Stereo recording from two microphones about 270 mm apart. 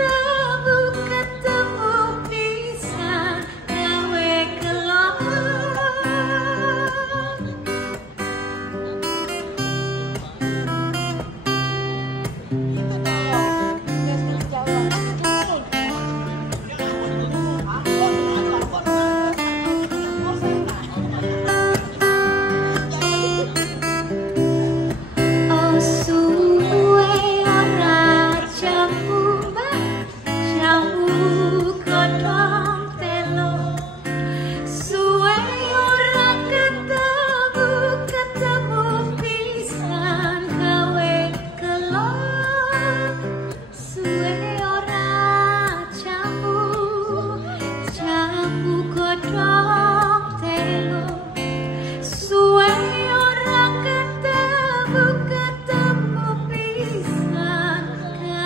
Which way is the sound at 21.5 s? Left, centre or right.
Centre.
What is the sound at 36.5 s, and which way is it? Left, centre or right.
Music, centre.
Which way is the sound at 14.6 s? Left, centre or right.
Centre.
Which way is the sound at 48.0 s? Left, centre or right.
Centre.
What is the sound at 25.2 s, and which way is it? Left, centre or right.
Music, centre.